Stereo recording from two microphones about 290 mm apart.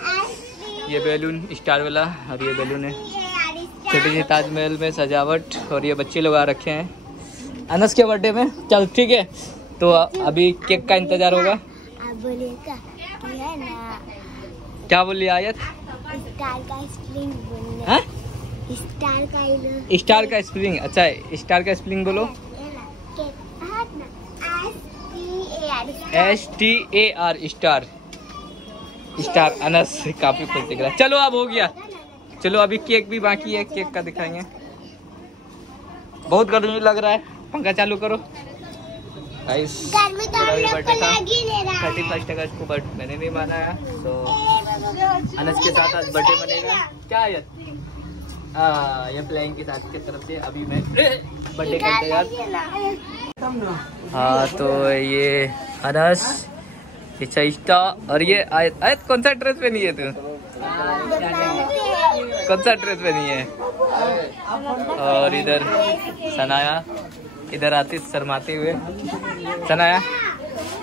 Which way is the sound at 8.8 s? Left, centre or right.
Left.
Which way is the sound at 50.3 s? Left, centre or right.
Centre.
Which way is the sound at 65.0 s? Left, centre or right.
Centre.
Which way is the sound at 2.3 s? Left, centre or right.
Left.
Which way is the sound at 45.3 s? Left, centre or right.
Centre.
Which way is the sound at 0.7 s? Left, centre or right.
Centre.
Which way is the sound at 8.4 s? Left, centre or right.
Centre.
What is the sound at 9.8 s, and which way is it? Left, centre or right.
Speech, centre.